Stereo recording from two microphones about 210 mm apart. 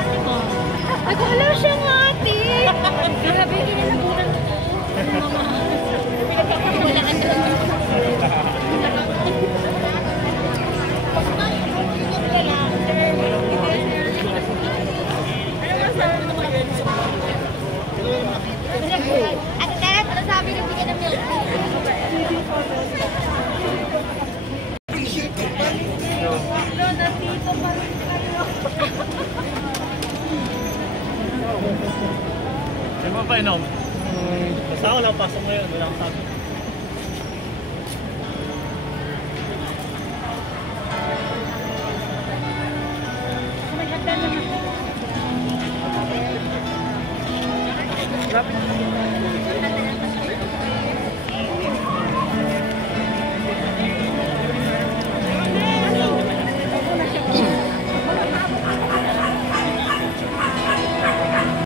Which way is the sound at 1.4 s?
25° right (ahead or behind).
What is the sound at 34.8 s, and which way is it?
Vehicle, 40° right (ahead or behind).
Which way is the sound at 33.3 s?
15° right (ahead or behind).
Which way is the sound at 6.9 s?
40° right (ahead or behind).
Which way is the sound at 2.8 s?
40° right (ahead or behind).